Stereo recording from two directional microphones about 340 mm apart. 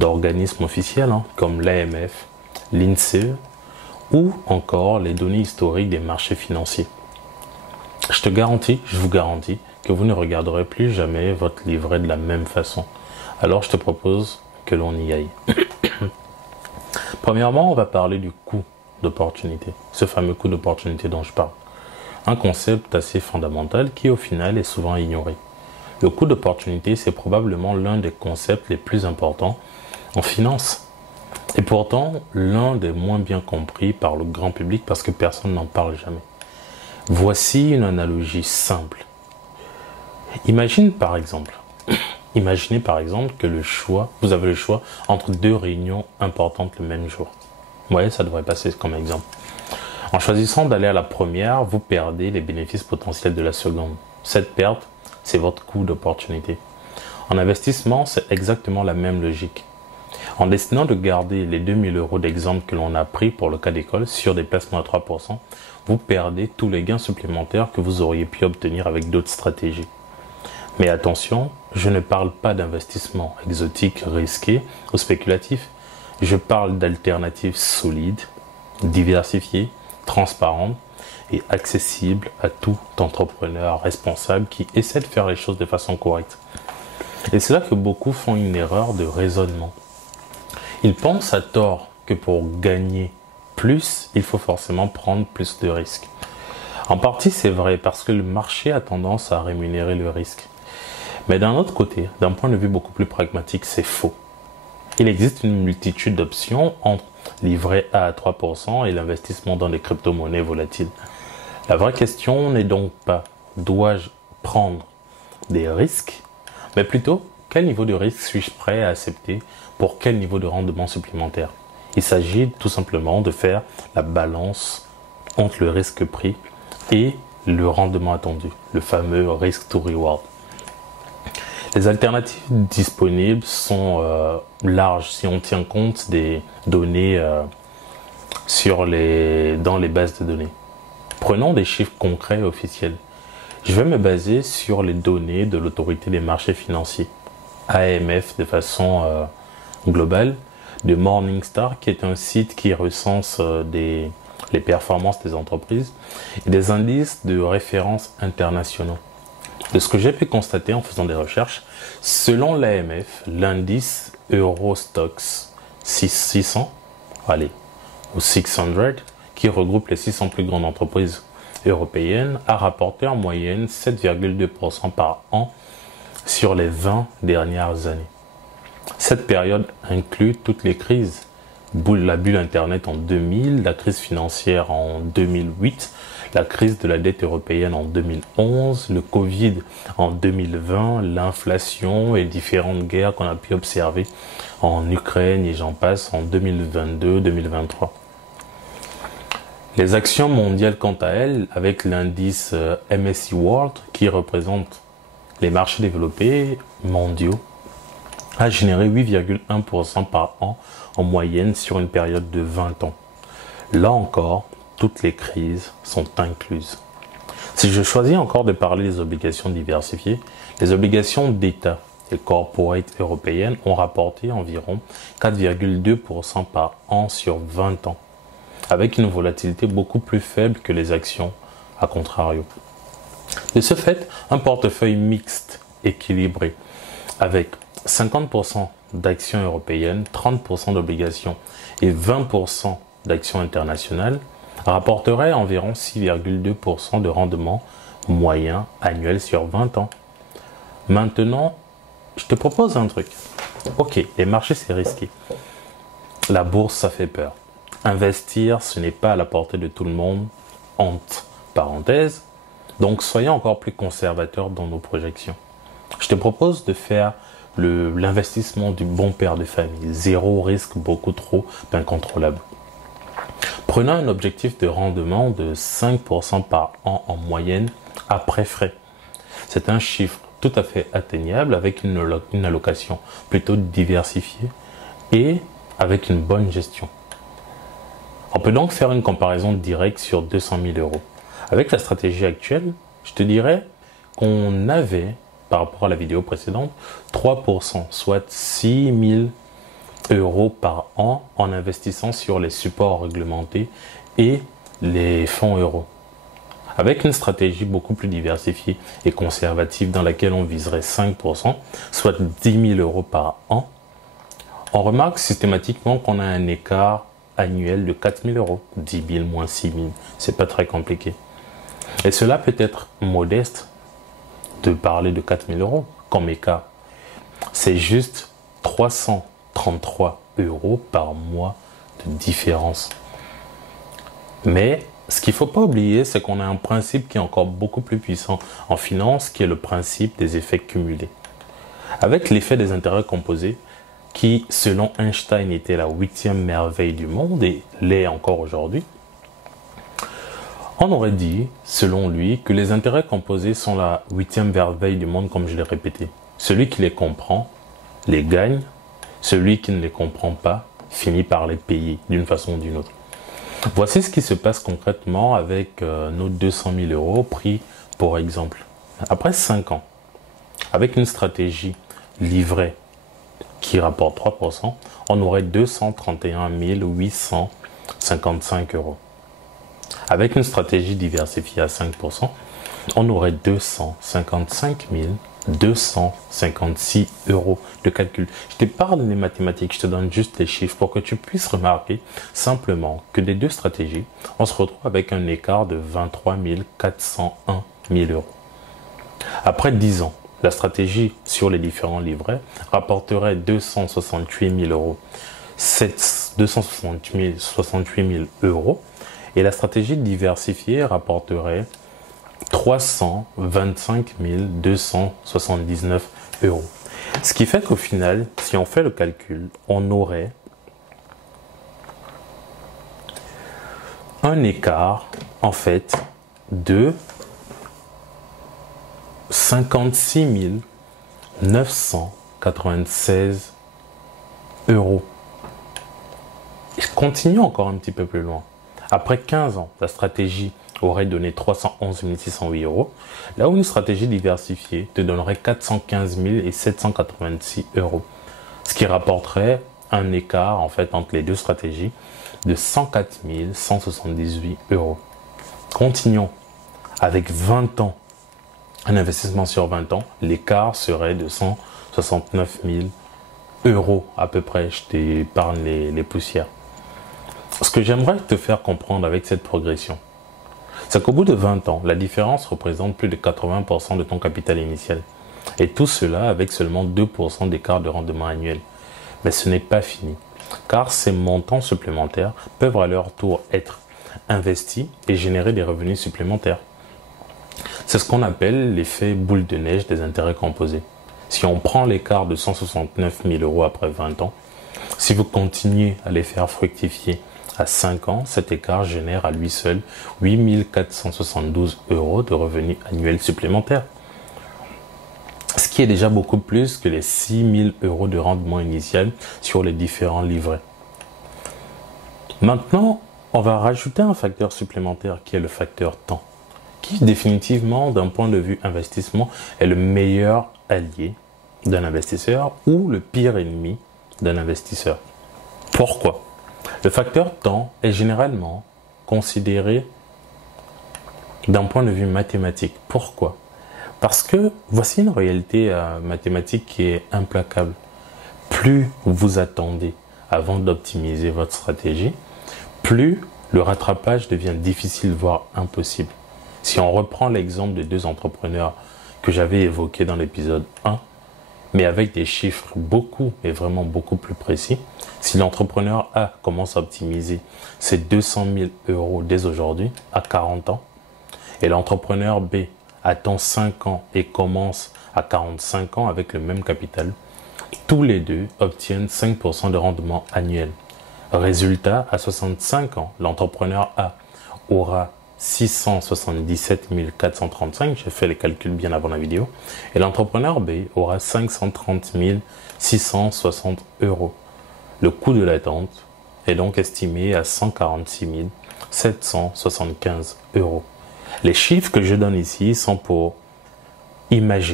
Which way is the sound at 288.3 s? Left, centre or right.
Centre.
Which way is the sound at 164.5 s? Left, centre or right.
Right.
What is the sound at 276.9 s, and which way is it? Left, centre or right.
Speech, right.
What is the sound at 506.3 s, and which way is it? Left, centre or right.
Speech, centre.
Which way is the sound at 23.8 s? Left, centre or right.
Centre.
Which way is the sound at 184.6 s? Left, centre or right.
Right.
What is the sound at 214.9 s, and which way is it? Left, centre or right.
Speech, centre.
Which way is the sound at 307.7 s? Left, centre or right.
Right.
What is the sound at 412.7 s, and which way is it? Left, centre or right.
Speech, centre.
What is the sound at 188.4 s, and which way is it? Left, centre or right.
Speech, centre.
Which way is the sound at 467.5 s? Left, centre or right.
Centre.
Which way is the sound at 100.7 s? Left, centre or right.
Centre.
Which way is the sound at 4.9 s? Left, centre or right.
Centre.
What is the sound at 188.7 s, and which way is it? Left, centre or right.
Speech, centre.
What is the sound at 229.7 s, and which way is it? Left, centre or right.
Speech, right.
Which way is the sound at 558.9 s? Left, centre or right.
Centre.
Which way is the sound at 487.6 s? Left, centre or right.
Centre.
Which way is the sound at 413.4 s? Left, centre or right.
Centre.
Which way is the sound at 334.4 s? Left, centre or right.
Centre.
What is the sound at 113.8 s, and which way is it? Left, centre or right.
Speech, centre.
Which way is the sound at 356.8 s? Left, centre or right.
Centre.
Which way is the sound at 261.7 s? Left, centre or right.
Centre.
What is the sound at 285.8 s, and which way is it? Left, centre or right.
Speech, centre.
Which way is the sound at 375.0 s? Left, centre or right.
Centre.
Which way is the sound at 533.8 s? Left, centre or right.
Centre.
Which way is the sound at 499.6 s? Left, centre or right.
Centre.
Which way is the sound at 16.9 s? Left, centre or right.
Centre.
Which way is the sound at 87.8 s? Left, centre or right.
Right.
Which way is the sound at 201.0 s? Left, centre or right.
Centre.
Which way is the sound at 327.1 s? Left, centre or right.
Centre.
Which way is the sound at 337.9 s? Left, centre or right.
Centre.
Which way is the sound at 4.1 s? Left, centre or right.
Right.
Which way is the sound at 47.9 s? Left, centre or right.
Centre.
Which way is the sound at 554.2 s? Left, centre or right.
Centre.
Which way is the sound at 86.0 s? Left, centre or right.
Centre.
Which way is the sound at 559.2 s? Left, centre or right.
Centre.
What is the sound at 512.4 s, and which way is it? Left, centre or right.
Speech, centre.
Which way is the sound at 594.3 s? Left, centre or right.
Centre.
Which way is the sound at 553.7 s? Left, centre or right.
Right.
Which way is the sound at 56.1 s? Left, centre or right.
Centre.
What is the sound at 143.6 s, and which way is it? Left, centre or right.
Speech, centre.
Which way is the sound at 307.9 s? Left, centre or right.
Centre.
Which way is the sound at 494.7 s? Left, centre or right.
Centre.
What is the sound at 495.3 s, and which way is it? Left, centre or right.
Speech, centre.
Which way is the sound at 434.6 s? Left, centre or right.
Centre.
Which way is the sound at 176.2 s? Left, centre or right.
Centre.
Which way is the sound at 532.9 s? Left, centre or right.
Right.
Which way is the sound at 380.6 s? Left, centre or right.
Centre.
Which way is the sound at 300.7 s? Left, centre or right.
Right.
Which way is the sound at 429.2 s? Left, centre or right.
Centre.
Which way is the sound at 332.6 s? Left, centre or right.
Centre.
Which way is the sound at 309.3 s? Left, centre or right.
Centre.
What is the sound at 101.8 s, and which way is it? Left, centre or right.
Speech, centre.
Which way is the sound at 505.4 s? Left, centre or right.
Centre.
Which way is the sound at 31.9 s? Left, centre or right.
Centre.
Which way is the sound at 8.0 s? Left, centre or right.
Centre.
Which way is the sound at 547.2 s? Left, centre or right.
Centre.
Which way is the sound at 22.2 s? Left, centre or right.
Centre.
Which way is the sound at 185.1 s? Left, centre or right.
Centre.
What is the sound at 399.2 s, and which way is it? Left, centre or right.
Speech, centre.